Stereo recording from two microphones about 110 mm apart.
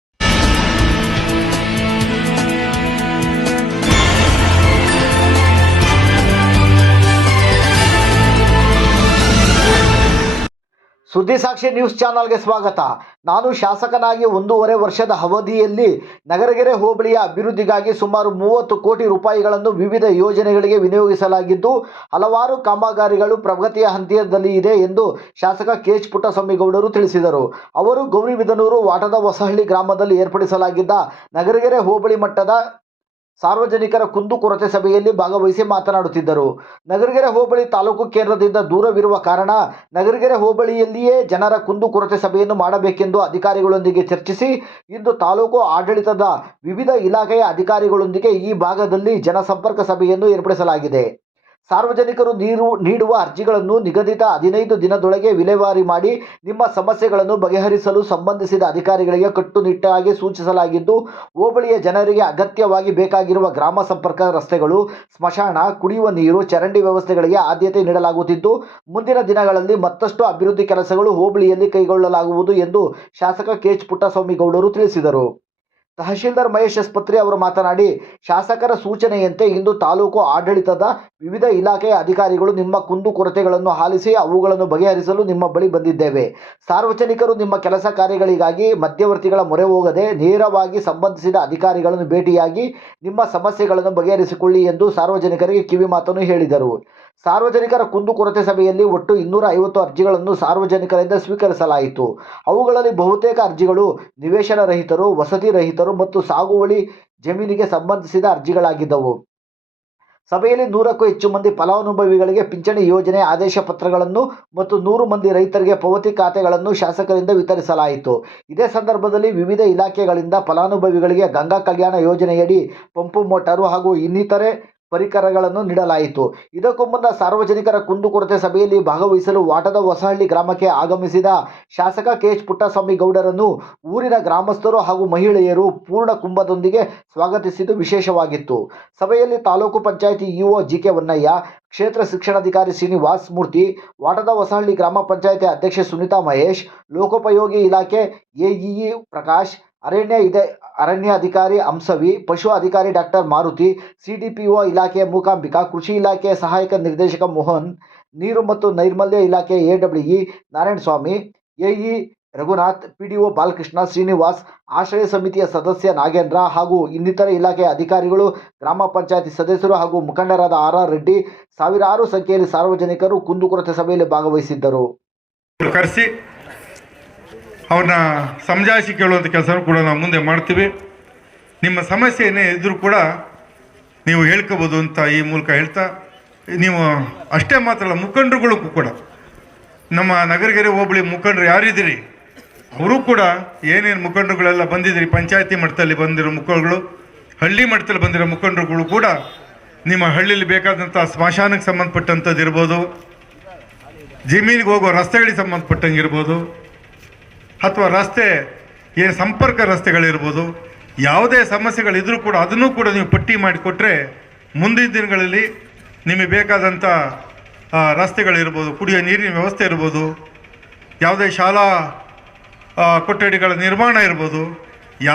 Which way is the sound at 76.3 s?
25° right (ahead or behind).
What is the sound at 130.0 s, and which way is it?
Speech, 25° right (ahead or behind).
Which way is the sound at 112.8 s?
25° right (ahead or behind).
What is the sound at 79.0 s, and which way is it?
Speech, 25° right (ahead or behind).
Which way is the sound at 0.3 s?
Centre (ahead or behind).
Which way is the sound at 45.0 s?
20° right (ahead or behind).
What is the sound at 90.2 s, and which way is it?
A man's voice, 25° right (ahead or behind).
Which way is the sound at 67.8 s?
20° right (ahead or behind).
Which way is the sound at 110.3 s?
25° right (ahead or behind).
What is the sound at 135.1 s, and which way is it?
Speech, 25° right (ahead or behind).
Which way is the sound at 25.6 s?
20° right (ahead or behind).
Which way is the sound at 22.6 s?
20° right (ahead or behind).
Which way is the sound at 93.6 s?
20° right (ahead or behind).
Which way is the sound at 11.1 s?
20° right (ahead or behind).